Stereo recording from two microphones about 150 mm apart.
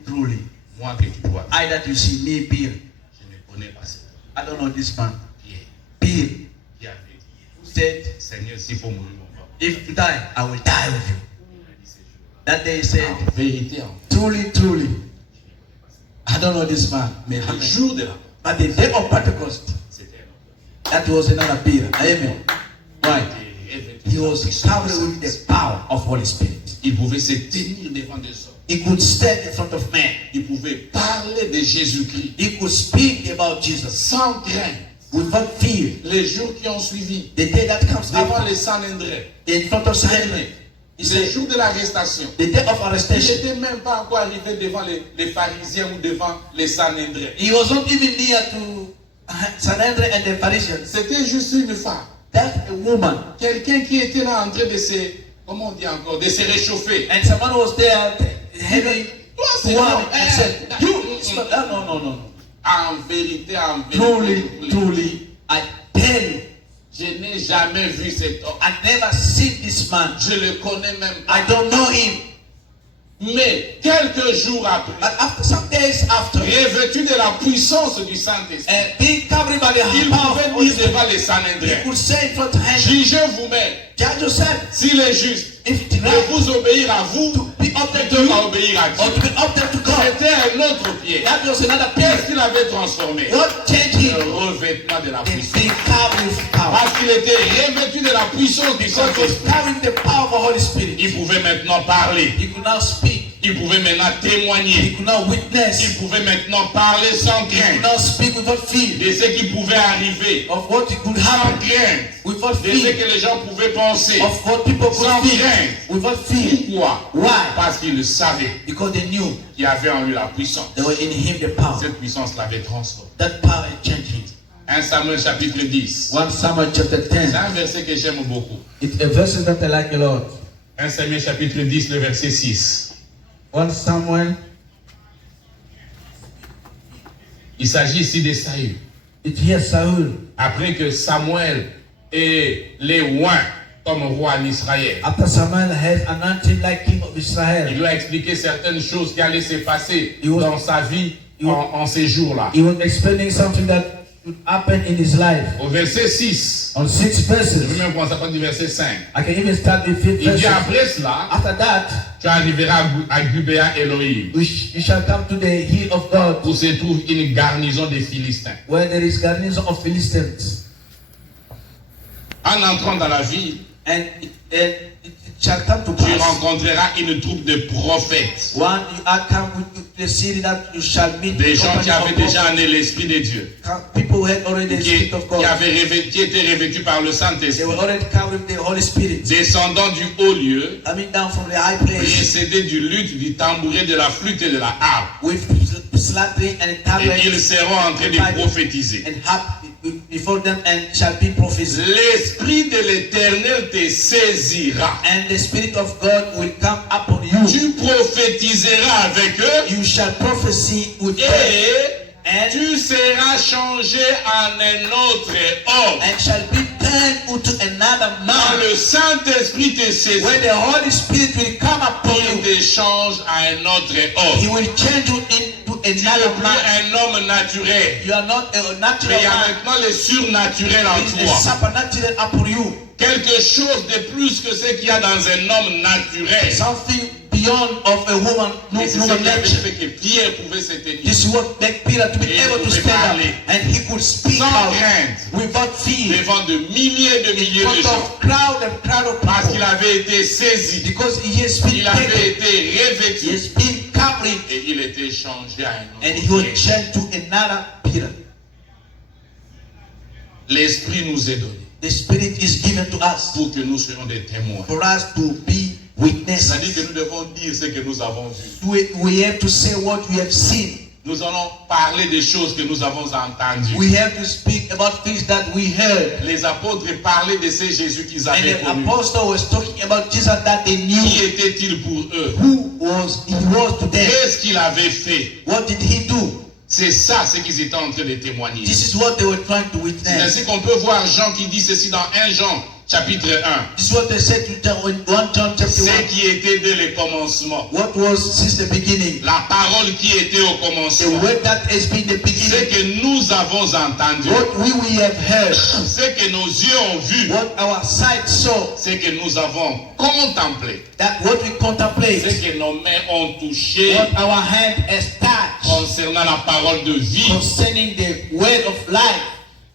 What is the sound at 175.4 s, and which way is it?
Music, 40° right (ahead or behind).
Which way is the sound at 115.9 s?
50° right (ahead or behind).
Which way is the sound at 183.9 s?
25° right (ahead or behind).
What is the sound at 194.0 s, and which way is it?
Speech, 45° right (ahead or behind).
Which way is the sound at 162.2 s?
50° right (ahead or behind).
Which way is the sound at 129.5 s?
50° right (ahead or behind).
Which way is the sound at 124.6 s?
45° right (ahead or behind).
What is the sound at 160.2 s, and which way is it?
Music, 50° right (ahead or behind).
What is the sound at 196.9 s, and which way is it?
Speech, 40° right (ahead or behind).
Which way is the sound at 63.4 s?
45° right (ahead or behind).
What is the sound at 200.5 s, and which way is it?
A man's voice, 40° right (ahead or behind).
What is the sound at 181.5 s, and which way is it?
A man's voice, 40° right (ahead or behind).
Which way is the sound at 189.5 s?
45° right (ahead or behind).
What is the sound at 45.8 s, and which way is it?
A man's voice, 45° right (ahead or behind).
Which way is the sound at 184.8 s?
40° right (ahead or behind).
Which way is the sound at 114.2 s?
45° right (ahead or behind).